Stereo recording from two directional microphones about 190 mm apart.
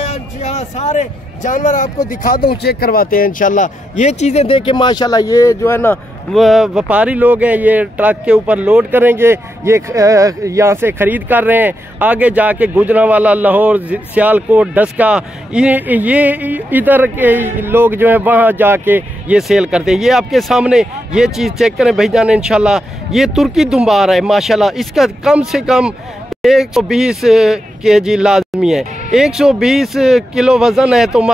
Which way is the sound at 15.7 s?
10° right (ahead or behind).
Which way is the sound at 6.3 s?
Centre (ahead or behind).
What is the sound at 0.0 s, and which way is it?
A man's voice, 35° left (ahead or behind).